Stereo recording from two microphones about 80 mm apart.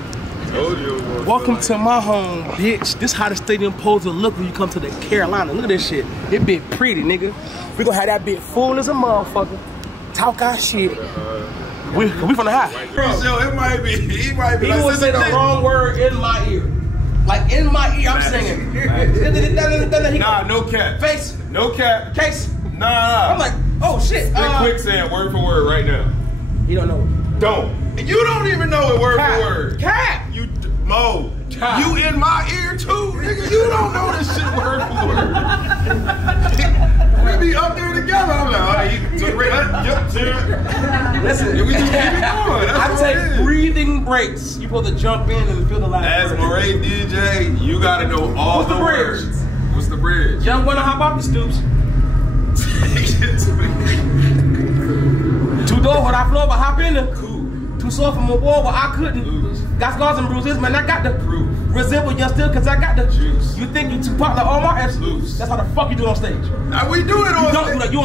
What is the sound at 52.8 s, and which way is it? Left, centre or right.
Music, centre.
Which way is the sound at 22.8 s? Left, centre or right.
Left.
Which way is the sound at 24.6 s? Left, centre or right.
Left.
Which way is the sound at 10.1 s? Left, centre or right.
Right.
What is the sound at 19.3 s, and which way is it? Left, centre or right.
Speech, centre.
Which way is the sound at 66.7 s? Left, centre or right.
Left.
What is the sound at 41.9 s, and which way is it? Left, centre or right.
A man's voice, centre.